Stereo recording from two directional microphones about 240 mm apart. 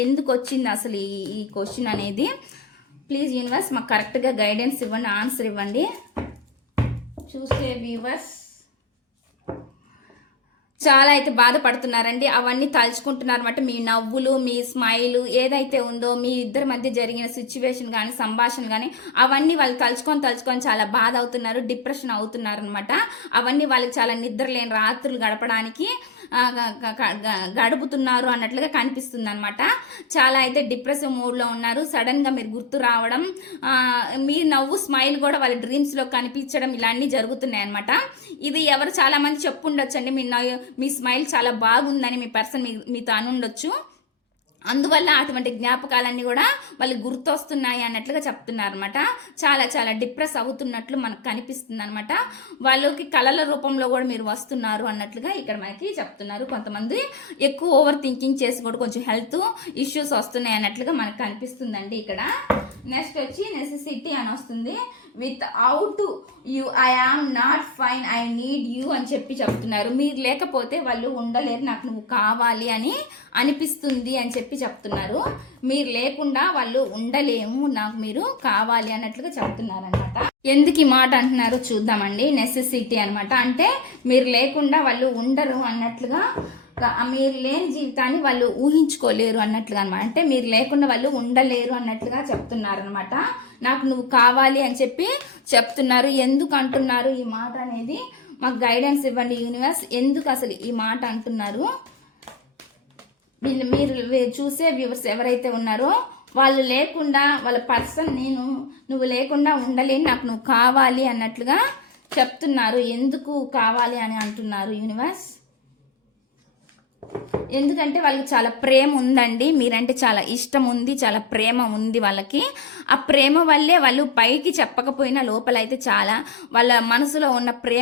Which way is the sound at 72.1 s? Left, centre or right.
Left.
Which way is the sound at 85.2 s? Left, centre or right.
Left.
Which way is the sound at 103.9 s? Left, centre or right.
Left.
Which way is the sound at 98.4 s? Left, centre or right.
Left.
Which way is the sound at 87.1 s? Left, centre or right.
Left.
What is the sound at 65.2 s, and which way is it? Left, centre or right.
A woman's voice, left.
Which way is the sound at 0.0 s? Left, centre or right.
Left.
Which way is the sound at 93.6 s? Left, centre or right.
Left.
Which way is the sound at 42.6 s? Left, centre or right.
Left.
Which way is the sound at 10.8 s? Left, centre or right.
Left.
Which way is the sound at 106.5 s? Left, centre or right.
Left.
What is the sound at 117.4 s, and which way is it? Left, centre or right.
A woman's voice, left.